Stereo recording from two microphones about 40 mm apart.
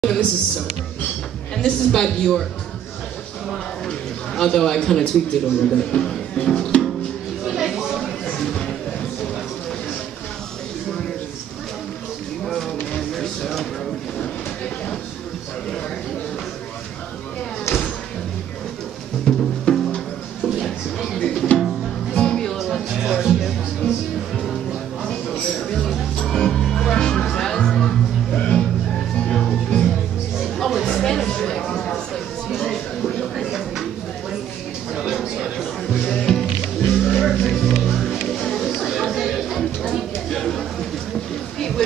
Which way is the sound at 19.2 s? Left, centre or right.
Centre.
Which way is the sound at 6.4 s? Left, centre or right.
Left.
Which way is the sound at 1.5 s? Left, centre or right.
Centre.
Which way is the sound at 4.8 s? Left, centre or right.
Centre.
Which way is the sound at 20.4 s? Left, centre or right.
Centre.